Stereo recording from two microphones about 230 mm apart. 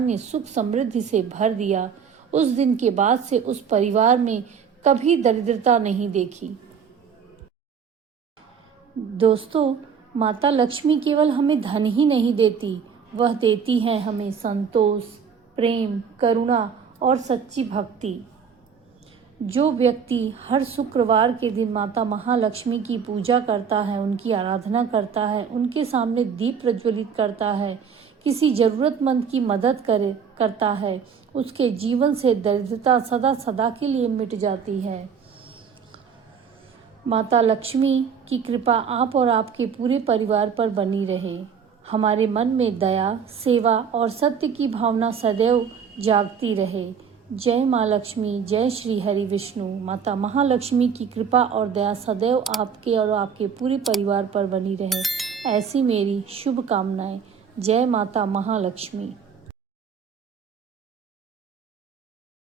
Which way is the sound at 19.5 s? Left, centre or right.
Right.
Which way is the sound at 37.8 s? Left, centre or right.
Right.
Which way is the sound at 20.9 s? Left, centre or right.
Right.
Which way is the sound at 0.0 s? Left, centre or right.
Right.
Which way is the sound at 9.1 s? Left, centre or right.
Right.